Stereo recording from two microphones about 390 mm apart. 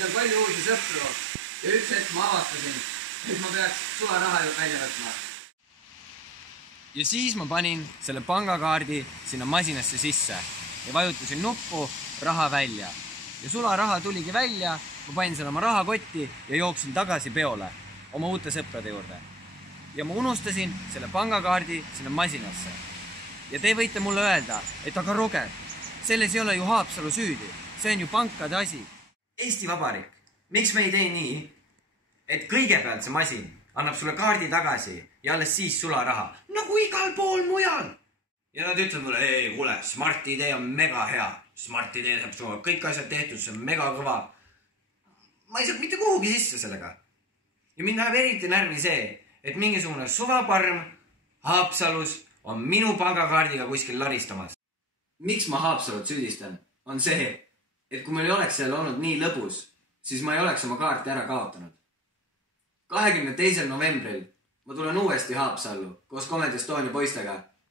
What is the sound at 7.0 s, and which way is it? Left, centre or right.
Speech, centre.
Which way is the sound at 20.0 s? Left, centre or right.
Centre.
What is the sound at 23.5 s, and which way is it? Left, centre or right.
A man's voice, centre.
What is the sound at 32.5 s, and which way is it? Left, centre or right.
A man's voice, centre.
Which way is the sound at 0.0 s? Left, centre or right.
Right.